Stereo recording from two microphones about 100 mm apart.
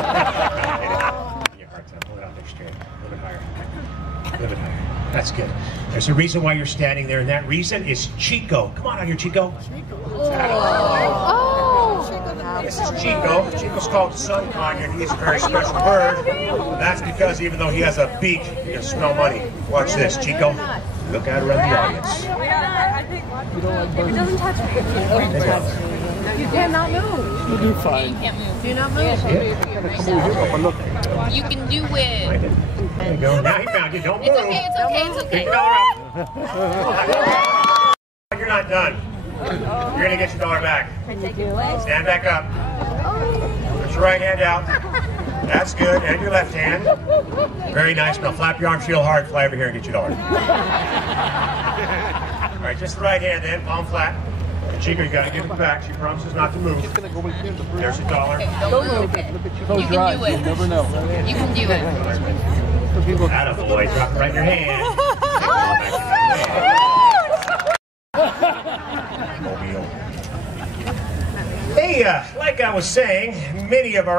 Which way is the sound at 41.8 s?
Centre (ahead or behind).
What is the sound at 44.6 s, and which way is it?
Speech, 25° left (ahead or behind).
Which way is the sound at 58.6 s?
Centre (ahead or behind).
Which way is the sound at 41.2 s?
30° left (ahead or behind).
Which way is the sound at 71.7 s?
Centre (ahead or behind).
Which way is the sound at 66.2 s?
5° left (ahead or behind).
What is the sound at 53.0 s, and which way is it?
A man's voice, centre (ahead or behind).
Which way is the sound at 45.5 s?
Centre (ahead or behind).